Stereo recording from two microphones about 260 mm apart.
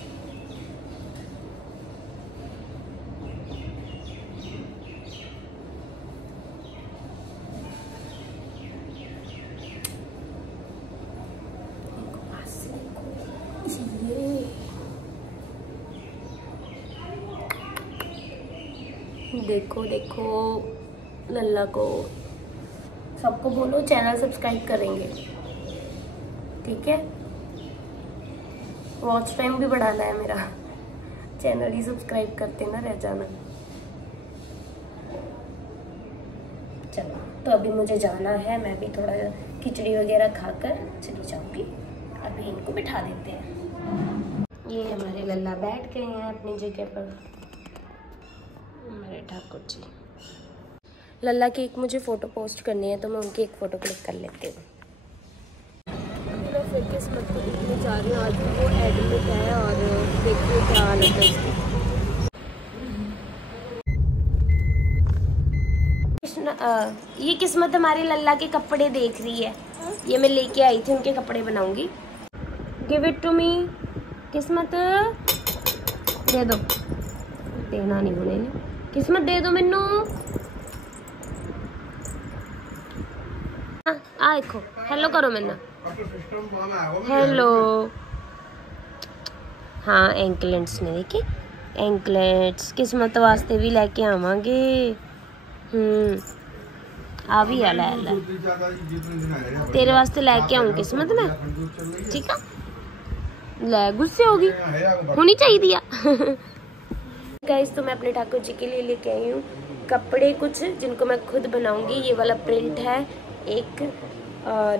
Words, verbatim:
देखो देखो लल्ला को, सबको बोलो चैनल सब्सक्राइब करेंगे, ठीक है। वॉच टाइम भी बढ़ाना है मेरा, चैनल ही सब्सक्राइब करते ना रह जाना। चलो तो अभी मुझे जाना है, मैं भी थोड़ा खिचड़ी वगैरह खाकर चली जाऊंगी। अभी इनको बिठा देते हैं। ये हमारे लल्ला बैठ गए हैं अपनी जगह पर, मेरे ठाकुर जी। लल्ला की एक मुझे फ़ोटो पोस्ट करनी है, तो मैं उनकी एक फ़ोटो क्लिक कर लेती हूँ। मैं फिर किस्मत को देखने जा रही हूँ, आज वो एडमिट है और देखिए क्या हालत है उसकी। ये किस्मत हमारे लल्ला के कपड़े देख रही है, ये मैं लेके आई थी, उनके कपड़े बनाऊंगी। गिव इट टू मी, किस्मत दे दो, देना नहीं होने ने। किस्मत दे दो मैनू। आ देखो, हेलो करो मैनू, हेलो। हाँ एंकलेट्स ने देखे, एंकलेट्स किस्मत वास्ते भी लेके आवांगे। हम्म आ भी है, लै लै तेरे वास्ते लेके आऊँ किस्मत मैं, ठीक है। लै गुस्से होगी, होनी चाहिए। गाइस तो मैं अपने ठाकुर जी के लिए लेके आई हूँ कपड़े कुछ, जिनको मैं खुद बनाऊंगी। ये वाला प्रिंट है एक, और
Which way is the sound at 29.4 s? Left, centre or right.
Centre.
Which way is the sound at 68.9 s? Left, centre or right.
Centre.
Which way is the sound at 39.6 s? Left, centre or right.
Left.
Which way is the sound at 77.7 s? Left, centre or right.
Centre.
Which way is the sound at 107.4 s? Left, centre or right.
Centre.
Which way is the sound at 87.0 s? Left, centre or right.
Centre.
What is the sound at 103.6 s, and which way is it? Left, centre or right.
A woman's voice, centre.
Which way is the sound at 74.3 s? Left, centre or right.
Centre.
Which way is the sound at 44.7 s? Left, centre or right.
Centre.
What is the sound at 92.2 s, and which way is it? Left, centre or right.
A woman's voice, centre.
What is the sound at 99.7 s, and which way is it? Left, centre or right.
A woman's voice, centre.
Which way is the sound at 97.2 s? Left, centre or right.
Centre.